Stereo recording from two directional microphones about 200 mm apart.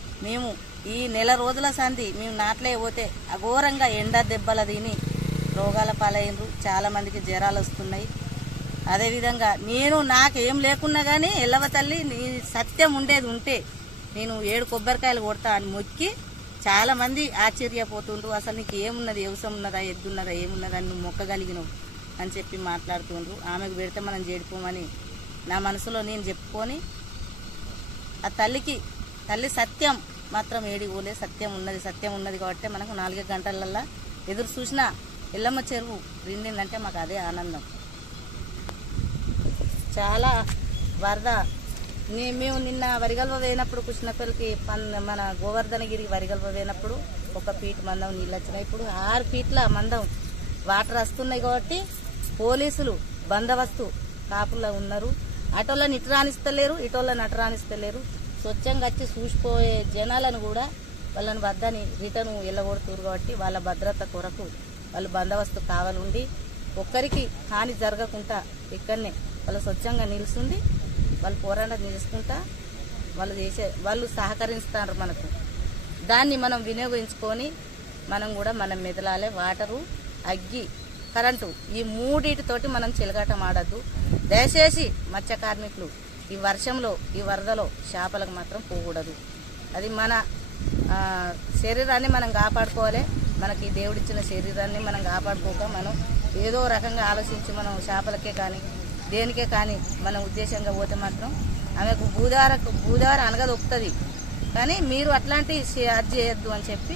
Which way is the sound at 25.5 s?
20° right (ahead or behind).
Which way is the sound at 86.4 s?
10° right (ahead or behind).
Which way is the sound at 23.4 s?
20° right (ahead or behind).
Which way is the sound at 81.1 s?
10° right (ahead or behind).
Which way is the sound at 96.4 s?
15° right (ahead or behind).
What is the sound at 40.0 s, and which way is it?
Speech, 25° right (ahead or behind).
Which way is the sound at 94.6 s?
15° right (ahead or behind).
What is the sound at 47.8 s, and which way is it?
Speech, 15° right (ahead or behind).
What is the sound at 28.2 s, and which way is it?
Speech, 20° right (ahead or behind).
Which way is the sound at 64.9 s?
15° right (ahead or behind).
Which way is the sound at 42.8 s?
20° right (ahead or behind).